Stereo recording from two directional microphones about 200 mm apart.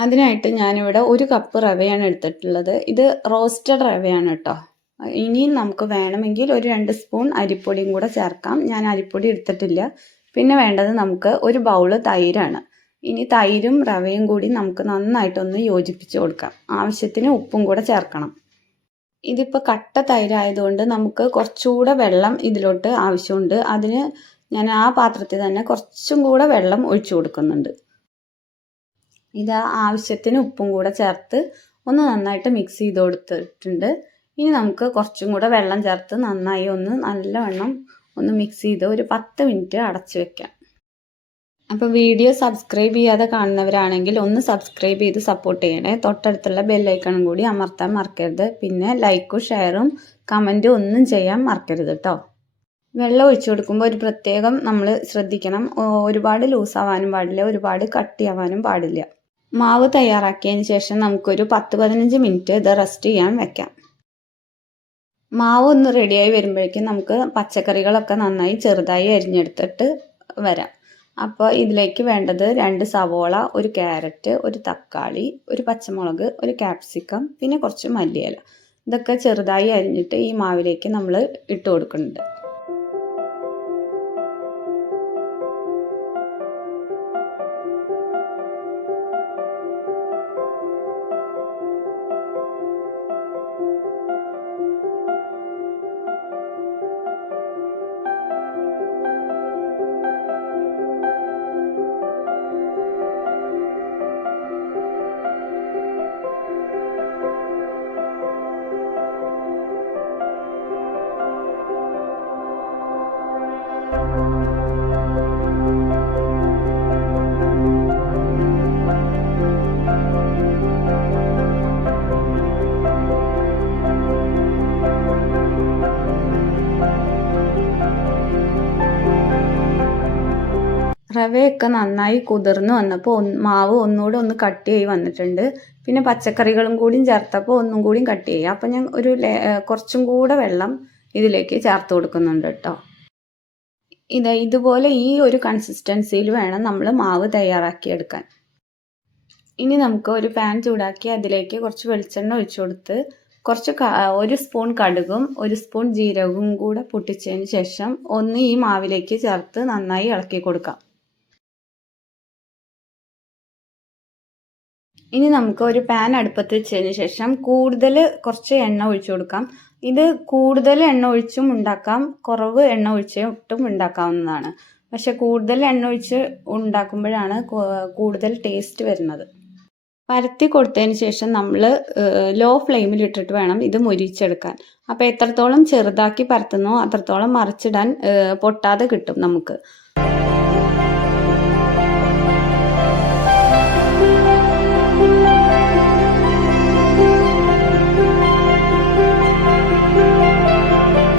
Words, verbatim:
അതിനായിട്ട് ഞാനിവിടെ ഒരു കപ്പ് റവയാണ് എടുത്തിട്ടുള്ളത്. ഇത് റോസ്റ്റഡ് റവയാണ് കേട്ടോ. ഇനിയും നമുക്ക് വേണമെങ്കിൽ ഒരു രണ്ട് സ്പൂൺ അരിപ്പൊടിയും കൂടെ ചേർക്കാം. ഞാൻ അരിപ്പൊടി എടുത്തിട്ടില്ല. പിന്നെ വേണ്ടത് നമുക്ക് ഒരു ബൗള് തൈരാണ്. ഇനി തൈരും റവയും കൂടി നമുക്ക് നന്നായിട്ടൊന്ന് യോജിപ്പിച്ച് കൊടുക്കാം. ആവശ്യത്തിന് ഉപ്പും കൂടെ ചേർക്കണം. ഇതിപ്പോൾ കട്ട തൈരായതുകൊണ്ട് നമുക്ക് കുറച്ചുകൂടെ വെള്ളം ഇതിലോട്ട് ആവശ്യമുണ്ട്. അതിന് ഞാൻ ആ പാത്രത്തിൽ തന്നെ കുറച്ചും കൂടെ വെള്ളം ഒഴിച്ചു കൊടുക്കുന്നുണ്ട്. ഇത് ആവശ്യത്തിന് ഉപ്പും കൂടെ ചേർത്ത് ഒന്ന് നന്നായിട്ട് മിക്സ് ചെയ്ത് കൊടുത്തിട്ടുണ്ട്. ഇനി നമുക്ക് കുറച്ചും കൂടെ വെള്ളം ചേർത്ത് നന്നായി ഒന്ന് നല്ലവണ്ണം ഒന്ന് മിക്സ് ചെയ്ത് ഒരു പത്ത് മിനിറ്റ് അടച്ചു വെക്കാം. അപ്പോൾ വീഡിയോ സബ്സ്ക്രൈബ് ചെയ്യാതെ കാണുന്നവരാണെങ്കിൽ ഒന്ന് സബ്സ്ക്രൈബ് ചെയ്ത് സപ്പോർട്ട് ചെയ്യണേ. തൊട്ടടുത്തുള്ള ബെല്ലൈക്കണും കൂടി അമർത്താൻ മറക്കരുത്. പിന്നെ ലൈക്കും ഷെയറും കമൻറ്റും ഒന്നും ചെയ്യാൻ മറക്കരുത് കേട്ടോ. വെള്ളം ഒഴിച്ചു കൊടുക്കുമ്പോൾ ഒരു പ്രത്യേകം നമ്മൾ ശ്രദ്ധിക്കണം. ഒരുപാട് ലൂസാവാനും പാടില്ല, ഒരുപാട് കട്ടിയാവാനും പാടില്ല. മാവ് തയ്യാറാക്കിയതിന് ശേഷം നമുക്കൊരു പത്ത് പതിനഞ്ച് മിനിറ്റ് ഇത് റെസ്റ്റ് ചെയ്യാൻ വെക്കാം. മാവ് ഒന്ന് റെഡിയായി വരുമ്പോഴേക്കും നമുക്ക് പച്ചക്കറികളൊക്കെ നന്നായി ചെറുതായി അരിഞ്ഞെടുത്തിട്ട് വരാം. അപ്പോൾ ഇതിലേക്ക് വേണ്ടത് രണ്ട് സവോള, ഒരു ക്യാരറ്റ്, ഒരു തക്കാളി, ഒരു പച്ചമുളക്, ഒരു ക്യാപ്സിക്കം, പിന്നെ കുറച്ച് മല്ലിയില. ഇതൊക്കെ ചെറുതായി അരിഞ്ഞിട്ട് ഈ മാവിലേക്ക് നമ്മൾ ഇട്ട് കൊടുക്കുന്നുണ്ട്. റവയൊക്കെ നന്നായി കുതിർന്ന് വന്നപ്പോൾ മാവ് ഒന്നുകൂടെ ഒന്ന് കട്ടിയായി വന്നിട്ടുണ്ട്. പിന്നെ പച്ചക്കറികളും കൂടിയും ചേർത്തപ്പോൾ ഒന്നും കൂടിയും കട്ടിയായി. അപ്പോൾ ഞാൻ ഒരു കുറച്ചും കൂടെ വെള്ളം ഇതിലേക്ക് ചേർത്ത് കൊടുക്കുന്നുണ്ട് കേട്ടോ. ഇത് ഇതുപോലെ ഈ ഒരു കൺസിസ്റ്റൻസിയിൽ വേണം നമ്മൾ മാവ് തയ്യാറാക്കിയെടുക്കാൻ. ഇനി നമുക്ക് ഒരു പാൻ ചൂടാക്കി അതിലേക്ക് കുറച്ച് വെളിച്ചെണ്ണ ഒഴിച്ചു കൊടുത്ത് കുറച്ച് ഒരു സ്പൂൺ കടുകും ഒരു സ്പൂൺ ജീരകവും കൂടെ പൊട്ടിച്ചതിന് ശേഷം ഒന്ന് ഈ മാവിലേക്ക് ചേർത്ത് നന്നായി ഇളക്കി കൊടുക്കാം. ഇനി നമുക്ക് ഒരു പാൻ അടുപ്പത്ത് വെച്ചതിന് ശേഷം കൂടുതൽ കുറച്ച് എണ്ണ ഒഴിച്ചു കൊടുക്കാം. ഇത് കൂടുതൽ എണ്ണ ഒഴിച്ചും ഉണ്ടാക്കാം, കുറവ് എണ്ണ ഒഴിച്ചിട്ടും ഉണ്ടാക്കാവുന്നതാണ്. പക്ഷെ കൂടുതൽ എണ്ണ ഒഴിച്ച് ഉണ്ടാക്കുമ്പോഴാണ് കൂടുതൽ ടേസ്റ്റ് വരുന്നത്. പരത്തി കൊടുത്തതിന് ശേഷം നമ്മൾ ലോ ഫ്ലെയിമിൽ ഇട്ടിട്ട് വേണം ഇത് മൊരിച്ചെടുക്കാൻ. അപ്പോൾ എത്രത്തോളം ചെറുതാക്കി പരത്തുന്നോ അത്രത്തോളം മറിച്ചിടാൻ പൊട്ടാതെ കിട്ടും നമുക്ക്.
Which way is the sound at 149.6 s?
20° left (ahead or behind).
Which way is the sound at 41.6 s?
25° left (ahead or behind).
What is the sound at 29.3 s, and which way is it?
Speech, 20° left (ahead or behind).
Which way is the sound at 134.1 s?
20° left (ahead or behind).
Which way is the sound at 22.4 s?
20° left (ahead or behind).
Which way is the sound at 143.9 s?
20° left (ahead or behind).